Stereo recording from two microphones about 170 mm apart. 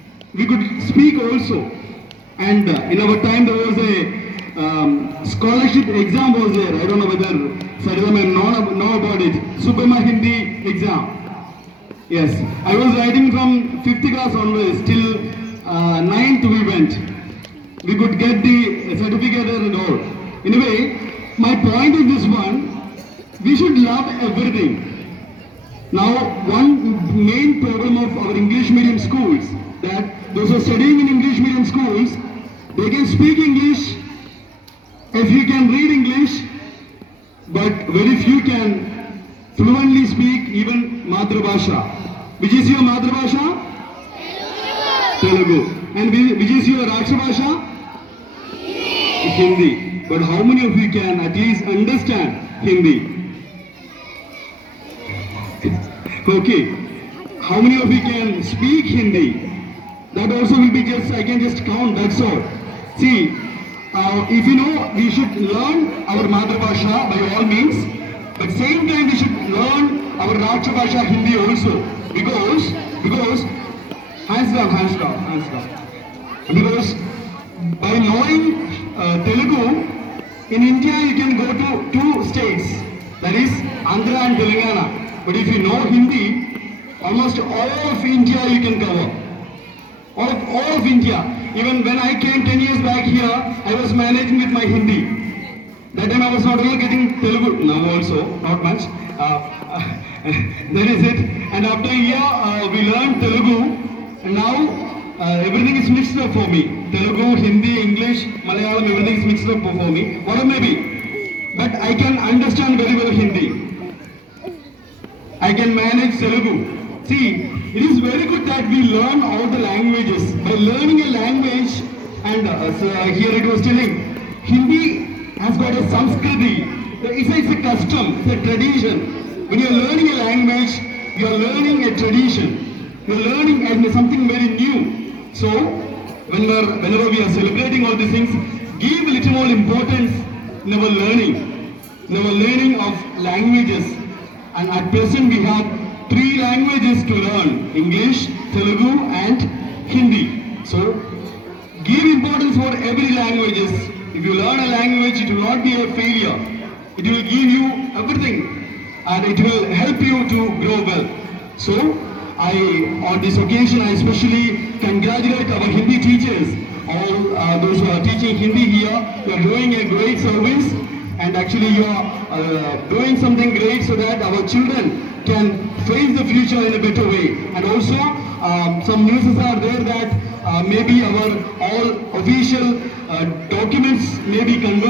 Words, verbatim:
We could speak also, and uh, in our time there was a um, scholarship exam was there. I don't know whether Sarida may know, know about it. Suprema Hindi exam. Yes, I was writing from fifth class onwards till uh, ninth we went. We could get the certificate and all. Anyway, my point is this one: we should love everything. Now, one main problem of our English medium schools, that those who are studying in English medium schools, they can speak English, if you can read English, but very few can fluently speak even Madhrabhasha. Which is your Madhrabhasha? Telugu. Telugu. And which is your Rashtrabhasha? Hindi. Hindi. But how many of you can at least understand Hindi? Okay. How many of you can speak Hindi? That also will be just, I can just count, that's all. See, uh, if you know, we should learn our Madhrabhasha by all means, but same time we should learn our Rashtrabhasha Hindi also, because, because, hands down, hands down, hands down. Because by knowing uh, Telugu, in India you can go to two states, that is Andhra and Telangana. But if you know Hindi, almost all of India you can cover. All of, all of India. Even when I came ten years back here, I was managing with my Hindi. That time I was not really getting Telugu, now also, not much. Uh, uh, that is it. And after a year, uh, we learned Telugu. And now, uh, everything is mixed up for me. Telugu, Hindi, English, Malayalam, everything is mixed up for me. Whatever may be. But I can understand very well Hindi. I can manage Telugu. See, it is very good that we learn all the languages. By learning a language, and uh, so here it was telling, Hindi has got a Sanskriti. It's a, it's a custom, it's a tradition. When you are learning a language, you are learning a tradition. You are learning something very new. So, whenever, whenever we are celebrating all these things, give a little more importance in our learning, in our learning of languages. And at present we have three languages to learn: English, Telugu and Hindi. So give importance for every languages. If you learn a language, it will not be a failure. It will give you everything and it will help you to grow well. So I, on this occasion, I especially congratulate our Hindi teachers. All uh, those who are teaching Hindi here, you are doing a great service. And actually you are uh, doing something great so that our children can face the future in a better way. And also um, some news are there that uh, maybe our all official uh, documents may be converted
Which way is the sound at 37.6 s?
50° right (ahead or behind).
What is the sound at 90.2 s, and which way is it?
A man's voice, 55° right (ahead or behind).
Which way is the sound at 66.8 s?
60° right (ahead or behind).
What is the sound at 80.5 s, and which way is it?
A man's voice, 55° right (ahead or behind).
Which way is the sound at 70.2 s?
60° right (ahead or behind).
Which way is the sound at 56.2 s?
50° right (ahead or behind).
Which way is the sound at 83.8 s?
60° right (ahead or behind).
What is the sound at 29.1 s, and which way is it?
A man's voice, 55° right (ahead or behind).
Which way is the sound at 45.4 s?
55° right (ahead or behind).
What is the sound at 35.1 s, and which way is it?
A man's voice, 55° right (ahead or behind).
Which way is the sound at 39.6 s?
50° right (ahead or behind).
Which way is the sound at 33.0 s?
5° right (ahead or behind).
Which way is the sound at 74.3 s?
55° right (ahead or behind).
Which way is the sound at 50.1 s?
60° right (ahead or behind).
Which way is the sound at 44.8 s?
45° right (ahead or behind).